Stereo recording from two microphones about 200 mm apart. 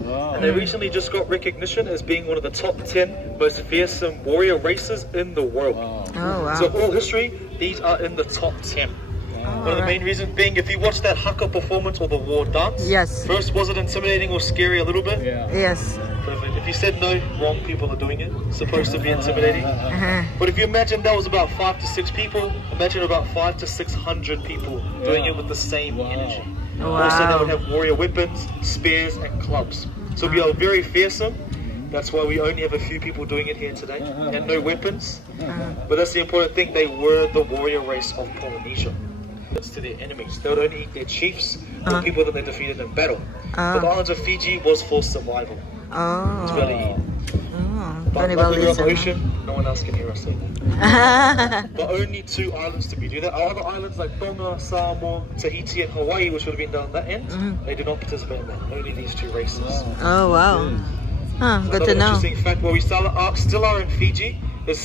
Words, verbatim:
Oh. And they recently just got recognition as being one of the top ten most fearsome warrior races in the world. Oh, oh wow. So all history, these are in the top ten. Oh, one of the main reasons being, if you watch that haka performance or the war dance, yes. First, was it intimidating or scary a little bit? Yeah. Yes. Perfect. If you said no, wrong people are doing it. It's supposed to be intimidating. Uh-huh. But if you imagine that was about five to six people, imagine about five to six hundred people doing yeah. it with the same wow. energy. Wow. Also, they would have warrior weapons, spears, and clubs. So we are very fearsome. That's why we only have a few people doing it here today, and no weapons. Uh-huh. But that's the important thing. They were the warrior race of Polynesia. To their enemies. They would only eat their chiefs or uh. people that they defeated in battle. Uh. But the islands of Fiji was for survival. Oh. To be able to eat. Oh. But luckily we're on the ocean, no one else can hear us say that. But only two islands to be do that. Our other islands like Tonga, Samoa, Tahiti and Hawaii, which would have been down that end, mm. they did not participate in that. Only these two races. Wow. Oh wow. Yeah. Huh, good to know. Interesting fact, where we still are, still are in Fiji,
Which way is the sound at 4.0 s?
10° left (ahead or behind).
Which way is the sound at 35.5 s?
10° left (ahead or behind).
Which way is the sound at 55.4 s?
50° left (ahead or behind).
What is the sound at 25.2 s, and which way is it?
A man's voice, 10° left (ahead or behind).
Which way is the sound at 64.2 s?
10° left (ahead or behind).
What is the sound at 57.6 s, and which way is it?
Speech, 50° left (ahead or behind).